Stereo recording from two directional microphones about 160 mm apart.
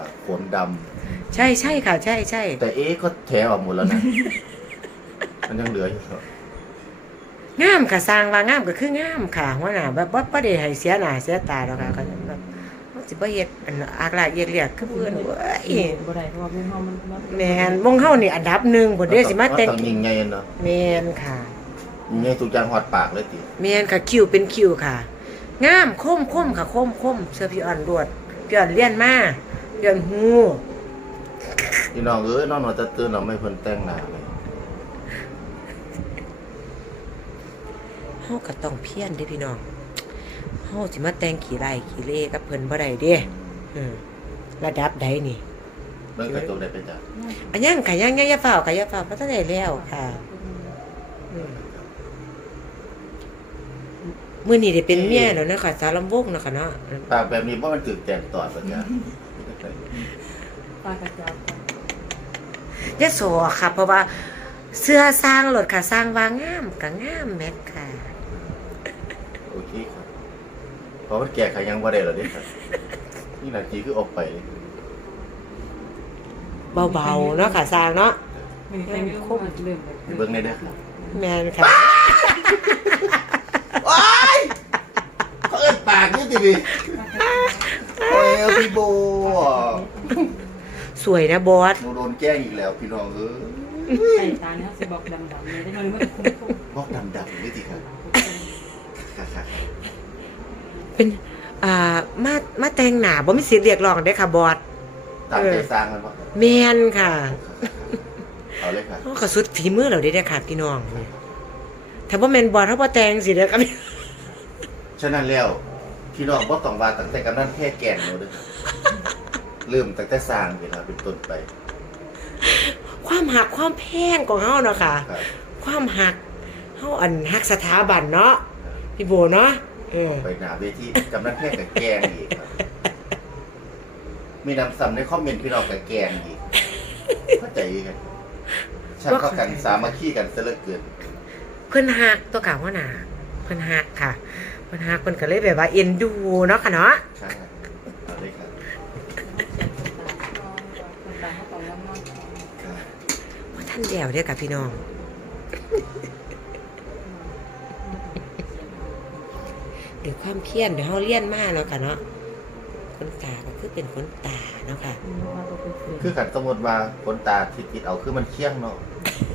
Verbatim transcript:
ขนดำใช่ใช่ค่ะใช่ใช่แต่เอ๊ะก็แถออกหมดแล้วนะมันยังเหลืออยู่งามค่ะสร้างว่างามก็คืองามค่ะหัวหน้าแบบว่าบ่ได้ให้เสียหน้าเสียตาแล้วค่ะก็แบบมันสิบ่เฮ็ดอันอากลาเอียดเรียกคือเพิ่นเว้ยบ่ได้เพราะว่าวงเฮามันแม่นวงเฮานี่อันดับหนึ่งพุ่นเด้สิมาแต่งต้องยิงใหญ่เนาะแม่นค่ะยิงใหญ่ทุกอย่างฮอดปากเลยติแม่นค่ะคิวเป็นคิวค่ะงามคมคมค่ะคมคมเสื้อพี่อ่อนรวดพี่อ่อนเรียนมาพี่อ่อนฮู้พี่น้องเอ้ยน้องๆจะตื่นเราไม่เพิ่นแต่งหน้าเลยเฮาก็ต้องเพี้ยนเด้พี่น้องเฮาสิมาแต่งขี้ไร่ขี้เล่กับเพิ่นบ่ได้เด้อือระดับใดนี่เบิ่งกระจกได้เป็นจ้ะอันยังค่ะยังอย่าเฝ้าค่ะอย่าเฝ้าบ่ทันได้แล้วค่ะอือมื้อนี้ได้เป็นเมียแล้วนะคะสาวลำวงเนาะค่ะเนาะปากแบบนี้บ่มันถึกแตกตอดบ่จ้ะปากกระจกยะโสค่ะเพราะว่าเสื้อสร้างรถค่ะสร้างว่างามก็งามแม็กค่ะโอเคครับเพราะว่าแก่ขยังบ่ได้หรอเด้ครับนี่นาทีคือออกไปเบาๆเนาะค่ะสร้างเนาะคมเบิ่งได้เด้อครับแม่นค่ะว้ายเอิ้นปากนี่ติดิโอ้ยพี่โบสวยนะบอสโดนแกล้งอีกแล้วพี่น้องเอ้ยใส่ตาเนี่ยสิบอกดำๆเลยได้มันบอกดำๆนี่สิครับเป็นอ่ามามาแต่งหน้าบ่มีสิทธิ์เรียกร้องได้ค่ะบอสตามใจสร้างกันบ่แม่นค่ะเอาเลยค่ะก็สุดฝีมือเราได้ค่ะพี่น้องถ้าบ่แม่นบอสเฮาบ่แต่งสิเด้อครับฉะนั้นแล้วพี่น้องบ่ต้องว่าตั้งแต่กำนันแค่แก่นเด้อเริ่มตั้งแต่สร้างเวลาเป็นต้นไปความหักความแพงของเฮาเนาะค่ะความหักเฮาอันหักสถาบันเนาะพี่โบเนาะเออไปหน้าเวทีกำนันแพงกับแกงอีกครับมีนำซ้ำในคอมเมนต์พี่น้องกับแกงอีกเข้าใจกันช่างเข้ากันสามัคคีกันซะเหลือเกินเพิ่นหักตัวเก่าว่าน่ะเพิ่นหักค่ะเพิ่นหักเพิ่นก็เลยแบบว่าเอ็นดูเนาะค่ะเนาะใช่เอาเลยครับท่านเดียวเด้อกับพี่น้องเดี๋ยวความเพี้ยนเดี๋ยวเขาเลี้ยนมากเนาะค่ะเนาะขนตาก็คือเป็นขนตาเนาะค่ะคือขันสมมติว่าขนตาทิดๆเอาคือมันเคี้ยงเนาะ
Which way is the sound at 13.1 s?
5° left (ahead or behind).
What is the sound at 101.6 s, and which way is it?
Speech, 30° left (ahead or behind).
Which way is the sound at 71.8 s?
5° left (ahead or behind).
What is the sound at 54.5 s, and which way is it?
Speech, 40° left (ahead or behind).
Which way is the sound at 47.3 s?
35° left (ahead or behind).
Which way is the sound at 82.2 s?
30° left (ahead or behind).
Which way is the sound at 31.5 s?
10° left (ahead or behind).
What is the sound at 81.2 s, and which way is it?
A woman's voice, 35° left (ahead or behind).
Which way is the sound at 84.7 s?
15° left (ahead or behind).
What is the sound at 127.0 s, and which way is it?
A woman's voice, 40° left (ahead or behind).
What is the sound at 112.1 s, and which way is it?
Speech, 35° left (ahead or behind).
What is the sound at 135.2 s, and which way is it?
Speech, 45° left (ahead or behind).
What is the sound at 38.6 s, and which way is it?
Speech, 30° left (ahead or behind).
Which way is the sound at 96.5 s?
25° left (ahead or behind).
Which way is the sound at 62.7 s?
20° left (ahead or behind).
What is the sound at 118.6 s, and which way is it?
Laughter, 30° left (ahead or behind).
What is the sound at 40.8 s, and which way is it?
Speech, 30° left (ahead or behind).